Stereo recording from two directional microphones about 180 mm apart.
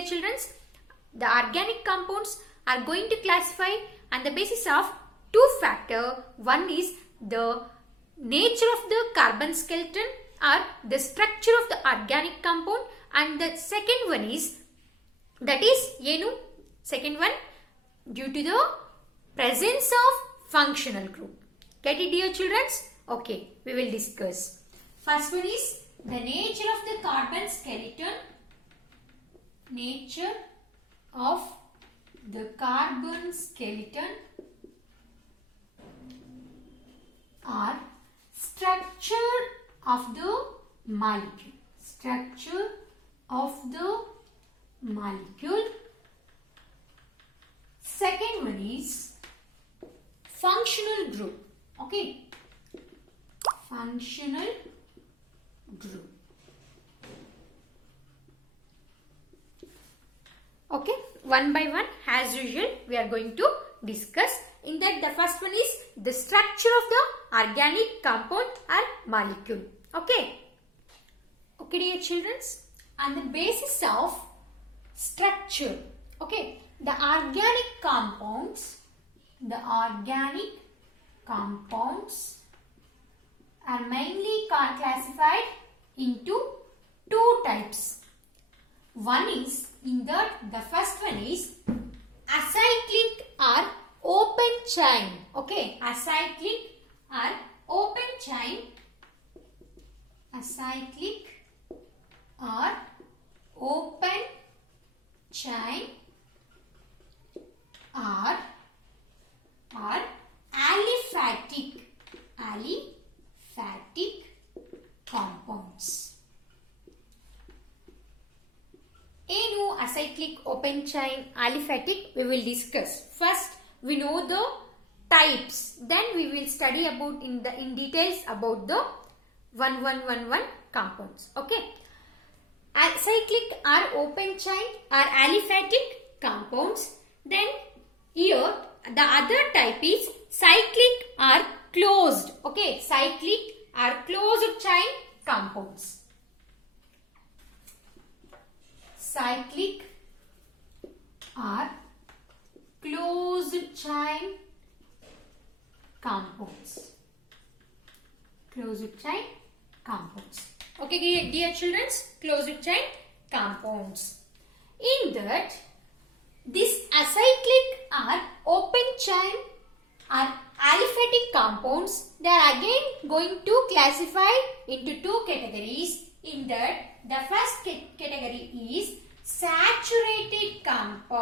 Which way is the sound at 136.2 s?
45° left (ahead or behind).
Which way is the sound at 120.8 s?
5° right (ahead or behind).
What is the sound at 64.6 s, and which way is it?
A woman's voice, 20° left (ahead or behind).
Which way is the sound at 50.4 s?
25° right (ahead or behind).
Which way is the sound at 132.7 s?
25° left (ahead or behind).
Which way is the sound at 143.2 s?
40° left (ahead or behind).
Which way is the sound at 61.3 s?
Centre (ahead or behind).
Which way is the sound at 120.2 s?
25° right (ahead or behind).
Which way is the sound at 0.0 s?
Centre (ahead or behind).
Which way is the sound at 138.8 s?
50° left (ahead or behind).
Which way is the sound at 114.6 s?
5° right (ahead or behind).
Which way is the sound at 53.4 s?
50° right (ahead or behind).